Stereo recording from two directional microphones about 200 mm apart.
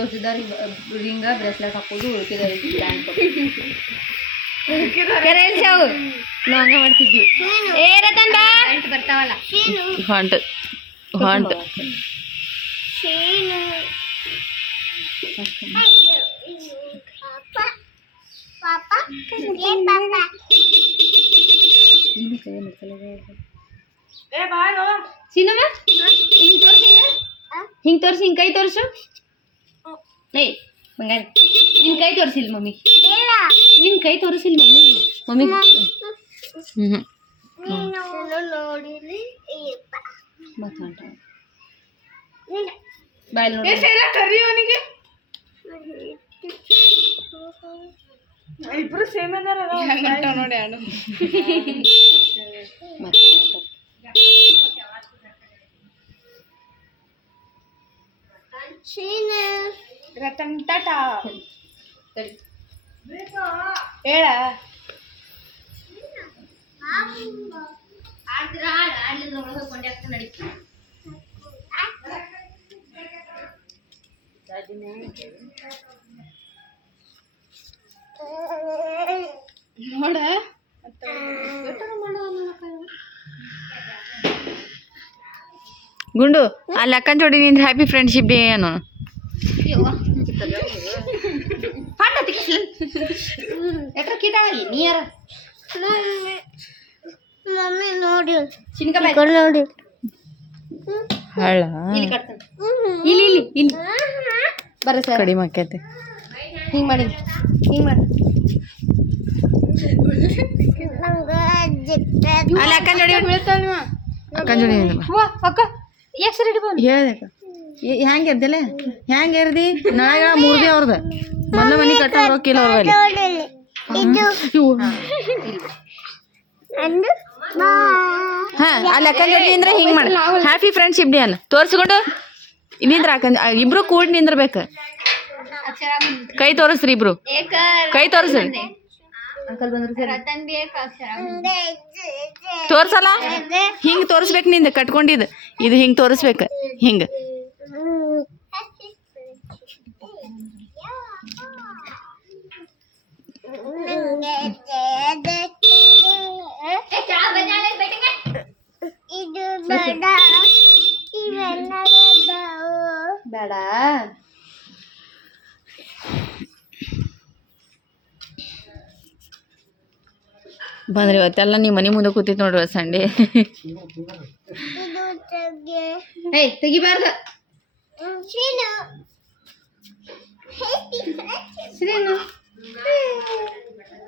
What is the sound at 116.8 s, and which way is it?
A woman's voice, 55° left (ahead or behind).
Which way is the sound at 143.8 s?
40° left (ahead or behind).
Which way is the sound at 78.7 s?
10° right (ahead or behind).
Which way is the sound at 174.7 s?
60° left (ahead or behind).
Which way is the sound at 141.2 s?
5° right (ahead or behind).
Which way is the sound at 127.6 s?
15° right (ahead or behind).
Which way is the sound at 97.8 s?
75° right (ahead or behind).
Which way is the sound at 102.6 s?
50° left (ahead or behind).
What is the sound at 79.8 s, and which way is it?
A woman's voice, 30° right (ahead or behind).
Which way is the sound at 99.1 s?
5° right (ahead or behind).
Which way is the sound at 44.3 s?
50° right (ahead or behind).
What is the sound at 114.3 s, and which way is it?
Child singing, 50° left (ahead or behind).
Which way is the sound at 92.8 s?
25° right (ahead or behind).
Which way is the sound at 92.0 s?
Centre (ahead or behind).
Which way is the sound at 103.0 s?
30° left (ahead or behind).